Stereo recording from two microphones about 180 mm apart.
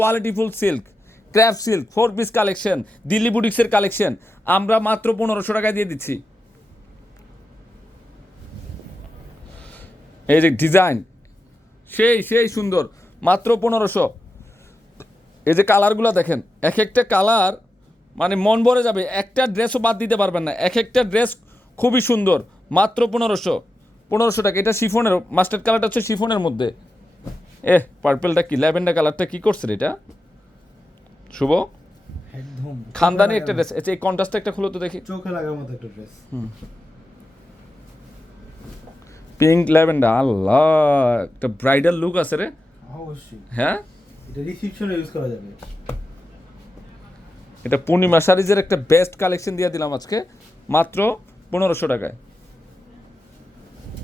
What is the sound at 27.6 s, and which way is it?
A man's voice, 10° left (ahead or behind).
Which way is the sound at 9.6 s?
10° left (ahead or behind).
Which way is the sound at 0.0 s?
10° left (ahead or behind).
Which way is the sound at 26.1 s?
25° left (ahead or behind).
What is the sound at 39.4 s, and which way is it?
Speech, 15° left (ahead or behind).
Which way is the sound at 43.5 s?
10° left (ahead or behind).